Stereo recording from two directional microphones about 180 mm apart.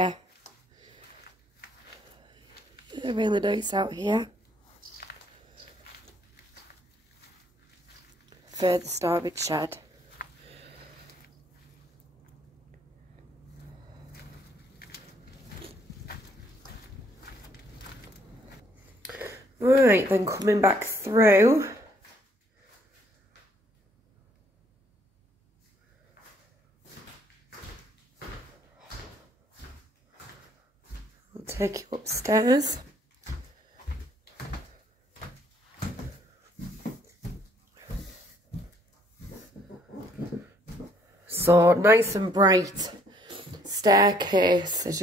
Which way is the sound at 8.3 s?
20° right (ahead or behind).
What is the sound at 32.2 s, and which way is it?
Speech, 20° right (ahead or behind).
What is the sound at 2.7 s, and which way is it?
Speech, 25° right (ahead or behind).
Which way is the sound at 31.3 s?
15° right (ahead or behind).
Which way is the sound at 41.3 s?
15° right (ahead or behind).